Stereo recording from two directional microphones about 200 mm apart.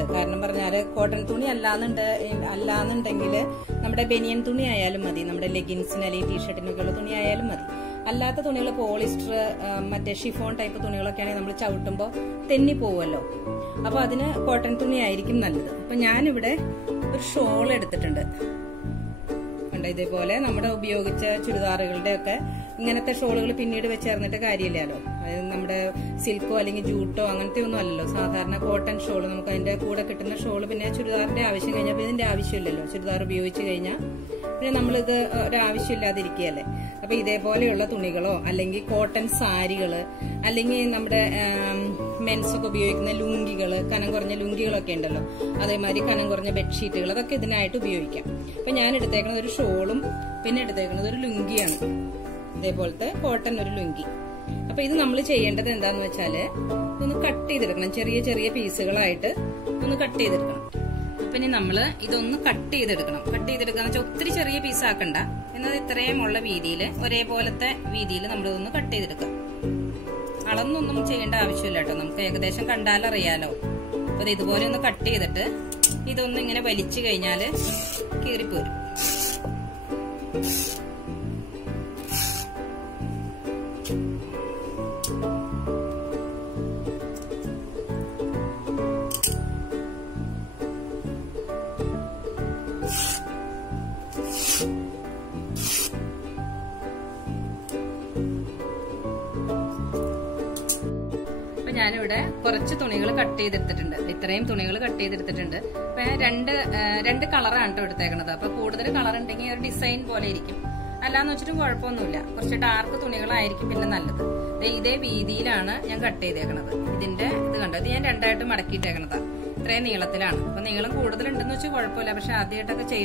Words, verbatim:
കാരണം പറഞ്ഞാല് കോട്ടൺ തുണി അല്ലാന്നുണ്ട് അല്ലാന്നുണ്ടെങ്കിൽ നമ്മുടെ ബനിയൻ തുണി ആയാലും മതി, നമ്മുടെ ലെഗിൻസിന് അല്ലെങ്കിൽ ടീഷർട്ടിനൊക്കെയുള്ള തുണി ആയാലും മതി. അല്ലാത്ത തുണികൾ പോളിസ്റ്റർ മറ്റേ ഷിഫോൺ ടൈപ്പ് തുണികളൊക്കെ ആണെങ്കിൽ നമ്മൾ ചവിട്ടുമ്പോൾ തെന്നി പോവുമല്ലോ. അപ്പൊ അതിന് കോട്ടൺ തുണി ആയിരിക്കും നല്ലത്. അപ്പൊ ഞാനിവിടെ ഒരു ഷോൾ എടുത്തിട്ടുണ്ട്. കണ്ട, ഇതേപോലെ നമ്മുടെ ഉപയോഗിച്ച ചുരിദാറുകളുടെ ഒക്കെ ഇങ്ങനത്തെ ഷോളുകൾ പിന്നീട് വെച്ചേർന്നിട്ട് കാര്യമില്ലല്ലോ. അതായത് നമ്മുടെ സിൽക്കോ അല്ലെങ്കിൽ ജൂട്ടോ അങ്ങനത്തെ ഒന്നും അല്ലല്ലോ. സാധാരണ കോട്ടൺ ഷോൾ നമുക്ക് അതിന്റെ കൂടെ കിട്ടുന്ന ഷോൾ. പിന്നെ ചുരിദാറിന്റെ ആവശ്യം കഴിഞ്ഞാൽ ഇതിന്റെ ആവശ്യമില്ലല്ലോ. ചുരിദാർ ഉപയോഗിച്ച് കഴിഞ്ഞാൽ പിന്നെ നമ്മളിത് ഒരാവശ്യമില്ലാതിരിക്കുകയല്ലേ. അപ്പൊ ഇതേപോലെയുള്ള തുണികളോ അല്ലെങ്കിൽ കോട്ടൺ സാരികള് അല്ലെങ്കിൽ നമ്മുടെ മെൻസ് ഒക്കെ ഉപയോഗിക്കുന്ന ലുങ്കികള്, കനം കുറഞ്ഞ ലുങ്കികളൊക്കെ ഉണ്ടല്ലോ, അതേമാതിരി കനം കുറഞ്ഞ ബെഡ്ഷീറ്റുകൾ, അതൊക്കെ ഇതിനായിട്ട് ഉപയോഗിക്കാം. അപ്പൊ ഞാൻ എടുത്തേക്കുന്നത് ഒരു ഷോളും പിന്നെ എടുത്തേക്കുന്നത് ഒരു ലുങ്കിയാണ്, ഇതേപോലത്തെ കോട്ടൺ ഒരു ലുങ്കി. അപ്പൊ ഇത് നമ്മൾ ചെയ്യേണ്ടത് എന്താന്ന് വെച്ചാല് ഒന്ന് കട്ട് ചെയ്തെടുക്കണം. ചെറിയ ചെറിയ പീസുകളായിട്ട് ഒന്ന് കട്ട് ചെയ്തെടുക്കണം. അപ്പൊ ഇനി നമ്മള് ഇതൊന്ന് കട്ട് ചെയ്തെടുക്കണം. കട്ട് ചെയ്തെടുക്കാന്ന് വെച്ചാൽ ഒത്തിരി ചെറിയ പീസ് ആക്കണ്ട, എന്നാൽ ഇത്രയും ഉള്ള വീതിയിൽ ഒരേപോലത്തെ വീതിയിൽ നമ്മളിതൊന്ന് കട്ട് ചെയ്തെടുക്കാം. അളന്നൊന്നും ചെയ്യേണ്ട ആവശ്യമില്ല കേട്ടോ, നമുക്ക് ഏകദേശം കണ്ടാലറിയാലോ. അപ്പൊ ഇതുപോലെ ഒന്ന് കട്ട് ചെയ്തിട്ട് ഇതൊന്ന് ഇങ്ങനെ വലിച്ചു കഴിഞ്ഞാല് കീറിപ്പോരും. ഞാനിവിടെ കുറച്ച് തുണികൾ കട്ട് ചെയ്തെടുത്തിട്ടുണ്ട്. ഇത്രയും തുണികൾ കട്ട് ചെയ്തെടുത്തിട്ടുണ്ട്. അപ്പൊ രണ്ട് രണ്ട് കളറാണ് കേട്ടോ എടുത്തേക്കണത്. അപ്പൊ കൂടുതൽ കളർ ഉണ്ടെങ്കിൽ ഒരു ഡിസൈൻ പോലെ ഇരിക്കും, അല്ലാന്ന് വെച്ചിട്ടും കുഴപ്പമൊന്നുമില്ല. കുറച്ച് ഡാർക്ക് തുണികളായിരിക്കും പിന്നെ നല്ലത്. ഇതേ വീതിയിലാണ് ഞാൻ കട്ട് ചെയ്തേക്കണത്. ഇതിന്റെ ഇത് കണ്ടോ, ഇത് ഞാൻ രണ്ടായിട്ട് മടക്കിയിട്ടേക്കണതാ. ഇത്രയും നീളത്തിലാണ്. അപ്പൊ നീളം കൂടുതലുണ്ടെന്ന് വെച്ചാൽ കുഴപ്പമില്ല. പക്ഷെ ആദ്യമായിട്ടൊക്കെ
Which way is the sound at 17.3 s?
70° right (ahead or behind).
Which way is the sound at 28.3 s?
40° right (ahead or behind).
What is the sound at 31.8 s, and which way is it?
Speech, 40° right (ahead or behind).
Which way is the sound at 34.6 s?
40° right (ahead or behind).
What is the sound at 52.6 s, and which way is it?
Music, 30° right (ahead or behind).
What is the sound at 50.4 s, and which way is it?
Speech, 60° right (ahead or behind).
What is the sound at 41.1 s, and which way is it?
Music, 40° right (ahead or behind).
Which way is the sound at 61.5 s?
60° right (ahead or behind).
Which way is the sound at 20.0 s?
45° right (ahead or behind).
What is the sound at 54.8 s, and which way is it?
Music, 35° right (ahead or behind).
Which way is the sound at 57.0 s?
40° right (ahead or behind).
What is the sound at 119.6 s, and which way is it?
Speech, 60° right (ahead or behind).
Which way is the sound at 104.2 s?
55° right (ahead or behind).